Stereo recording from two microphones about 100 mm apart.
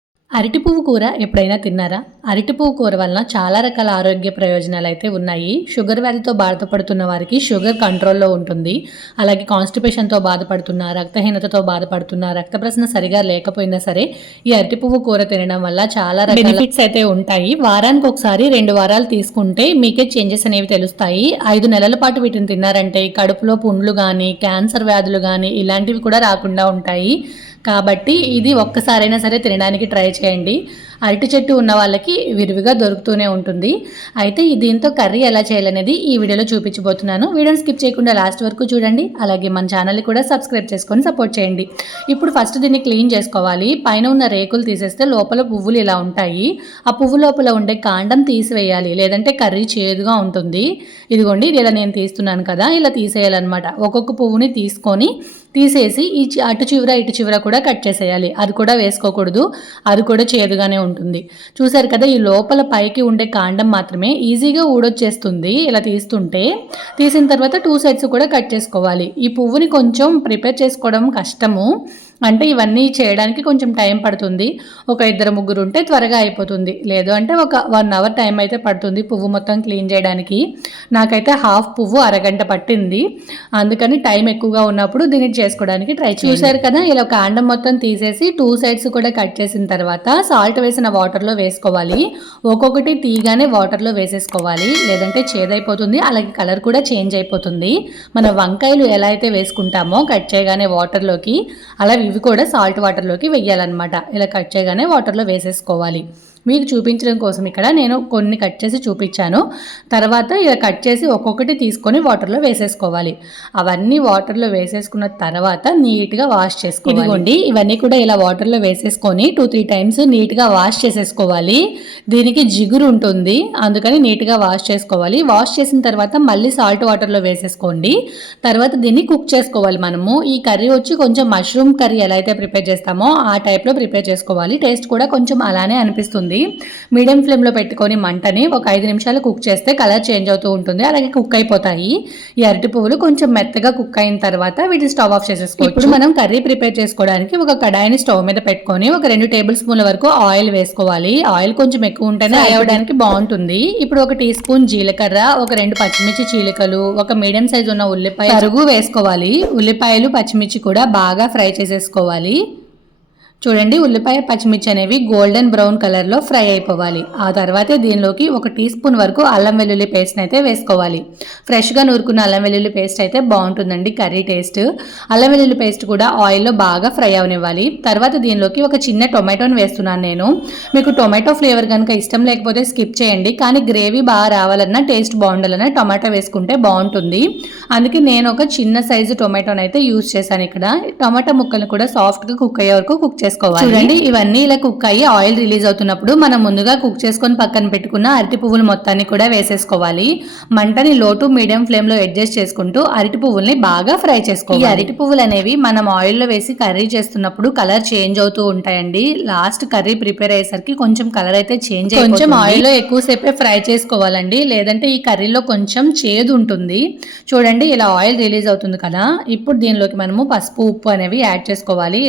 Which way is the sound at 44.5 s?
40° right (ahead or behind).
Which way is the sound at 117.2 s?
60° right (ahead or behind).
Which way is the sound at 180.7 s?
35° right (ahead or behind).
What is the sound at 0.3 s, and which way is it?
Speech, 55° right (ahead or behind).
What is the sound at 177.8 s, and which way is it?
A woman's voice, 35° right (ahead or behind).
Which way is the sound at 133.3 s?
55° right (ahead or behind).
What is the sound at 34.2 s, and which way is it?
A woman's voice, 45° right (ahead or behind).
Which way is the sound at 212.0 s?
45° right (ahead or behind).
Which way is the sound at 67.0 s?
40° right (ahead or behind).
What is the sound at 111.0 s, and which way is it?
A woman's voice, 40° right (ahead or behind).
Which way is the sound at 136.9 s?
35° right (ahead or behind).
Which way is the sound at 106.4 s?
35° right (ahead or behind).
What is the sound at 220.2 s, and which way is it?
A woman's voice, 45° right (ahead or behind).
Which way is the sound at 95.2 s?
45° right (ahead or behind).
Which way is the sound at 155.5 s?
40° right (ahead or behind).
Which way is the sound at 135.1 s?
35° right (ahead or behind).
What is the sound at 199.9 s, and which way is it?
A woman's voice, 40° right (ahead or behind).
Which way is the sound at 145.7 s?
45° right (ahead or behind).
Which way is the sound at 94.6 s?
Centre (ahead or behind).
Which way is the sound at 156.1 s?
45° right (ahead or behind).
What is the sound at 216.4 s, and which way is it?
A woman's voice, 35° right (ahead or behind).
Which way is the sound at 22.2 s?
60° right (ahead or behind).